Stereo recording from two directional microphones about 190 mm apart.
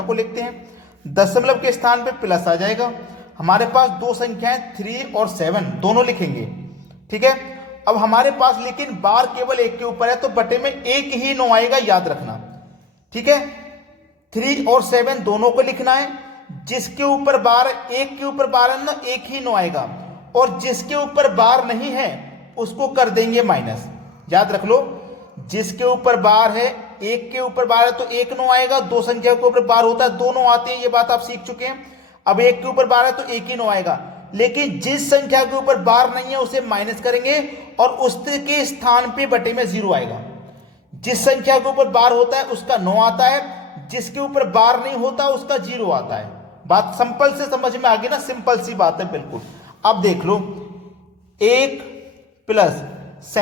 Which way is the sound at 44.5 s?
25° right (ahead or behind).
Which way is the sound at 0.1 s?
15° right (ahead or behind).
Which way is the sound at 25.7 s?
20° right (ahead or behind).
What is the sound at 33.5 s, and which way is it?
A man's voice, 20° right (ahead or behind).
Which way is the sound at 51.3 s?
10° right (ahead or behind).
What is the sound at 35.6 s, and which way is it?
A man's voice, 20° right (ahead or behind).